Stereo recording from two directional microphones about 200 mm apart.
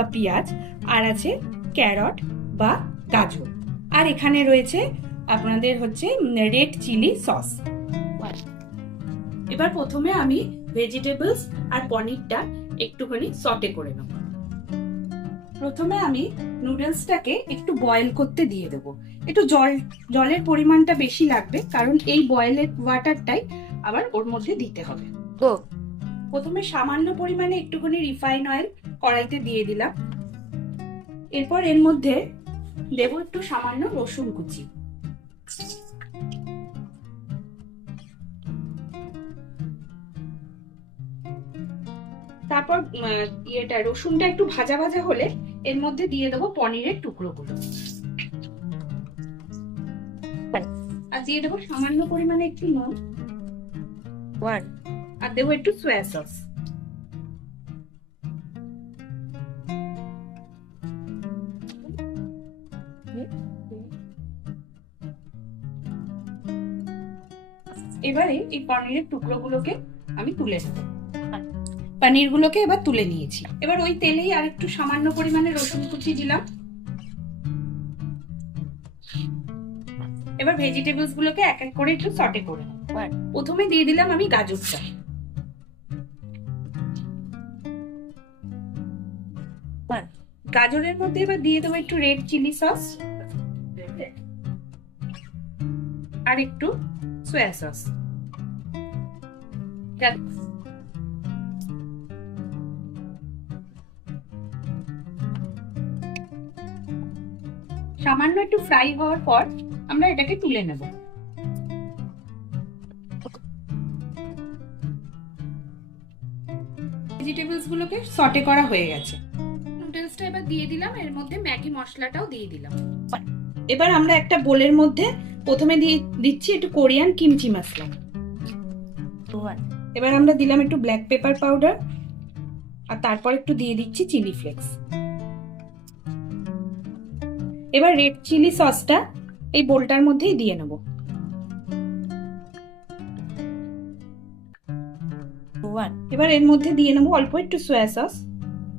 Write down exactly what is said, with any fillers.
পেঁয়াজ, আর আছে ক্যারট বা গাজর, আর এখানে রয়েছে আপনাদের হচ্ছে রেড চিলি সস। এবার প্রথমে আমি ভেজিটেবলস আর পনিরটা একটুখানি সটে করে নেব। প্রথমে আমি নুডলসটাকে একটু বয়েল করতে দিয়ে দেব। একটু জল জলের পরিমাণটা বেশি লাগবে, কারণ এই বয়েলের ওয়াটারটাই আবার ওর মধ্যে দিতে হবে। তো প্রথমে সামান্য পরিমাণে একটুখানি রিফাইন অয়েল কড়াইতে দিয়ে দিলাম। এরপর এর মধ্যে দেব একটু সামান্য রসুন কুচি, তারপর ইয়েটা রসুনটা একটু ভাজা ভাজা হলে এর মধ্যে দিয়ে দেবো পনিরের টুকরোগুলো, আর দিয়ে দেবো সামান্য পরিমাণে একটু নুন, আর দেবো একটু সয়া সস। এবারে এই পনিরের টুকরোগুলোকে আমি তুলে নেব। পনিরগুলোকে এবার তুলে নিয়েছি। এবার ওই তেলেই আর একটু সামান্য পরিমাণে রসুন কুচি দিলাম। এবার ভেজিটেবলস গুলোকে এক এক করে একটু সটে করে নেব। প্রথমে দিয়ে দিলাম আমি গাজরটা, গাজরের মধ্যে এবার দিয়ে দেবো একটু রেড চিলি সস আর একটু সয়া সস। সামান্য একটু ফ্রাই হওয়ার পর আমরা এটাকে তুলে নেব। ভেজিটেবলস গুলোকে সটে করা হয়ে গেছে। নুডলসটা এবার দিয়ে দিলাম, এর মধ্যে ম্যাগি মশলাটাও দিয়ে দিলাম। এবার আমরা একটা বোলের মধ্যে প্রথমে দিয়ে দিচ্ছি একটু কোরিয়ান কিমচি মশলা। এবার আমরা দিলাম একটু ব্ল্যাক পেপার পাউডার, আর তারপর একটু দিয়ে দিচ্ছি চিলি ফ্লেক্স। এবার রেড চিলি সসটা এই বোলটার মধ্যেই দিয়ে নেব। এবার এর মধ্যে দিয়ে নেব অল্প একটু সয়া সস,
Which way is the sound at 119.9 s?
55° left (ahead or behind).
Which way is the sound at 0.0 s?
40° right (ahead or behind).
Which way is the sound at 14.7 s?
Centre (ahead or behind).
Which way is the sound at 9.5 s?
15° left (ahead or behind).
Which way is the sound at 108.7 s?
45° left (ahead or behind).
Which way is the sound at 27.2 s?
45° left (ahead or behind).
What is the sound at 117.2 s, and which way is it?
Music, 35° left (ahead or behind).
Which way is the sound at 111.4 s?
Centre (ahead or behind).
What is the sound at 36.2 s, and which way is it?
Music, centre (ahead or behind).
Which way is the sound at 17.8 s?
55° left (ahead or behind).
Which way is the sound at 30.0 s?
Centre (ahead or behind).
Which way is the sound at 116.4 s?
Centre (ahead or behind).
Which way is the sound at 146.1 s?
25° right (ahead or behind).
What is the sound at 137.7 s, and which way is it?
A woman's voice, 30° right (ahead or behind).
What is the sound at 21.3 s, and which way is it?
A woman's voice, 55° left (ahead or behind).